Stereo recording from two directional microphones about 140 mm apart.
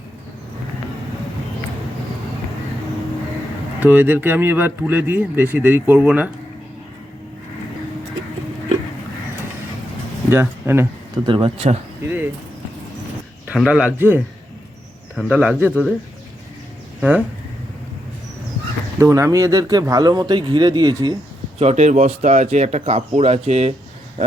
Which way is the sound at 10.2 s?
15° right (ahead or behind).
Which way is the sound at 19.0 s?
20° right (ahead or behind).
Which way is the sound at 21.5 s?
50° right (ahead or behind).